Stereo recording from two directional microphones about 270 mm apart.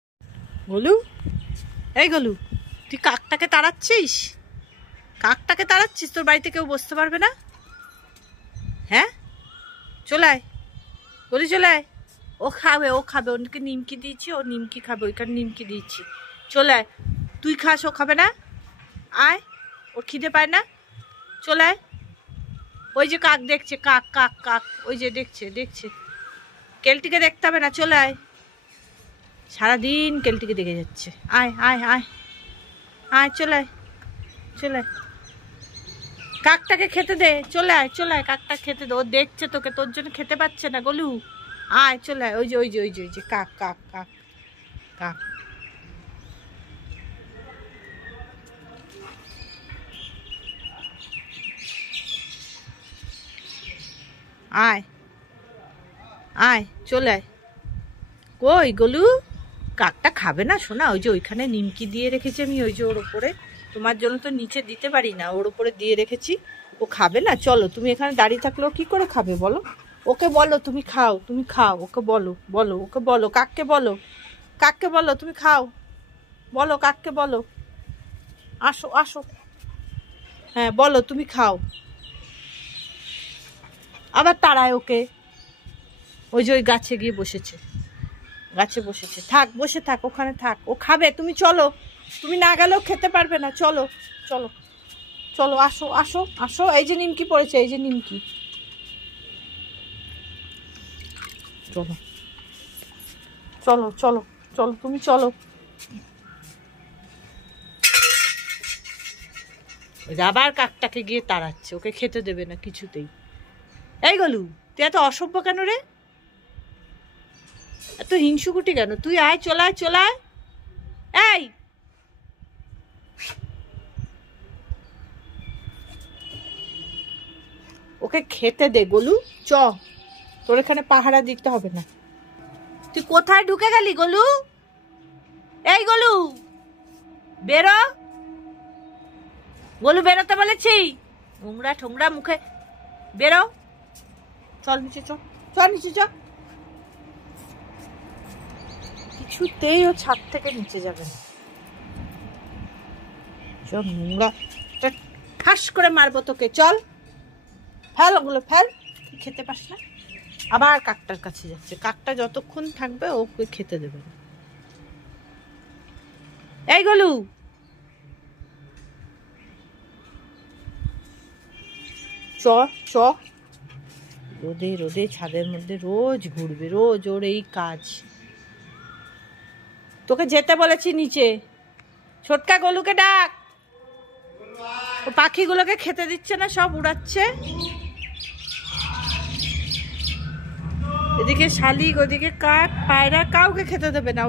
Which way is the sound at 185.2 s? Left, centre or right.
Centre.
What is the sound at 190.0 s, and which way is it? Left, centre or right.
Squawk, right.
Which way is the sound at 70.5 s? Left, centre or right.
Centre.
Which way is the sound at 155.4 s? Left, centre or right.
Centre.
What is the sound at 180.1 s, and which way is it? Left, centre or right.
A woman's voice, centre.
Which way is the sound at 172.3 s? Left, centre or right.
Centre.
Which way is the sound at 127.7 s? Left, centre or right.
Centre.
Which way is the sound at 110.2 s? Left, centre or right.
Centre.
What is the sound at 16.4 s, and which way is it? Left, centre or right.
A woman's voice, centre.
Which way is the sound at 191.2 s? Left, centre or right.
Centre.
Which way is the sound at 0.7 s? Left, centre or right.
Centre.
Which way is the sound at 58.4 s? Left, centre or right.
Centre.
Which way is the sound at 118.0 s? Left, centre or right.
Centre.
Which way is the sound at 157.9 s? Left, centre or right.
Centre.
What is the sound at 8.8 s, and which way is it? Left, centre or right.
Speech, centre.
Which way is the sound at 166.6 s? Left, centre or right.
Centre.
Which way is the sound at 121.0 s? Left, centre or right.
Centre.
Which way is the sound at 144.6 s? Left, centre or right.
Centre.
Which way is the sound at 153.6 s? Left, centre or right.
Centre.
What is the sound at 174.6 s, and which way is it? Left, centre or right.
A woman's voice, centre.